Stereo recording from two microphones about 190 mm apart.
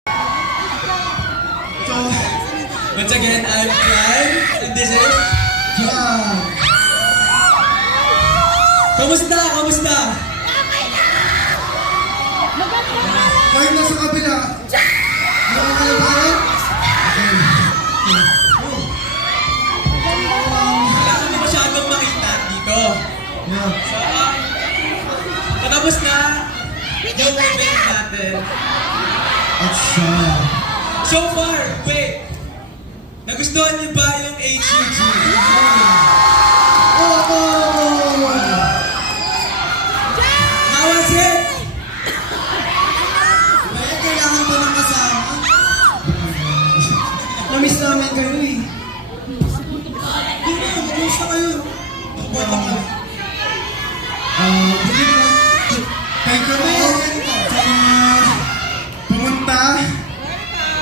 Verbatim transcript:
So, once again, I'm Clyde, and this is John. Kamusta? Kamusta? Kahit nasa kabila. Nakakala ba kayo? Wala kami masyadong makita dito. So, um, patapos na yung event natin. That's sad. So far, wait. Nagustuhan niyo ba yung H U G? Oh! Oh! How was it? Kaya kailangan pa ng kasama. Namiss namin kayo eh. Hindi na, mag-uusap kayo. Magpapala kami. Ah, hindi na. Thank you, man. Sa mga pumunta.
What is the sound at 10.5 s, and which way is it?
Music, 45° right (ahead or behind).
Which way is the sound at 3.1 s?
25° right (ahead or behind).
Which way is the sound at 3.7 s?
45° right (ahead or behind).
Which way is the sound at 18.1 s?
35° right (ahead or behind).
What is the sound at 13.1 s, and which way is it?
Crowd, 35° right (ahead or behind).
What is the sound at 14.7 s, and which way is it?
Screaming, 50° right (ahead or behind).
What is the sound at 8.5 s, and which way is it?
A man's voice, 35° right (ahead or behind).